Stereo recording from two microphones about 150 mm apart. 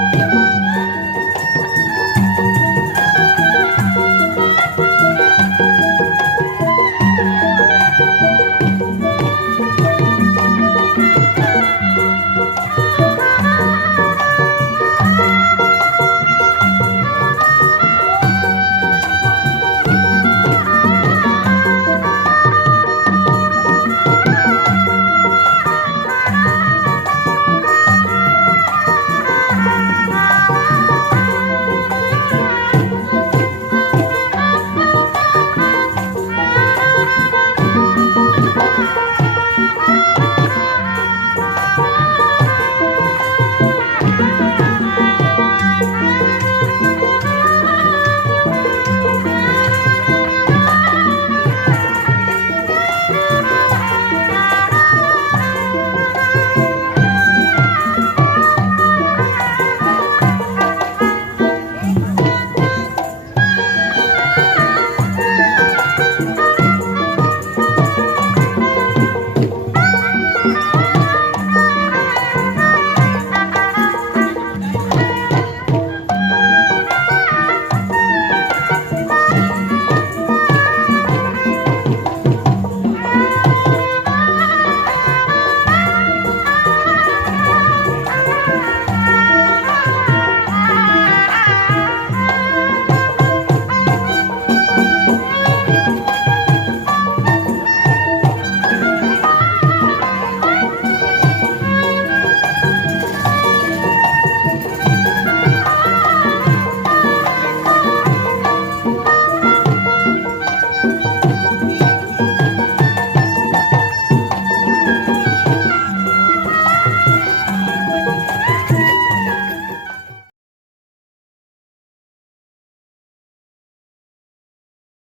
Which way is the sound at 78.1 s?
25° left (ahead or behind).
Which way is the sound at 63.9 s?
30° left (ahead or behind).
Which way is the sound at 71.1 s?
25° left (ahead or behind).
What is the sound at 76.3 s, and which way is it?
Clarinet, 25° left (ahead or behind).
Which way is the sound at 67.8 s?
20° left (ahead or behind).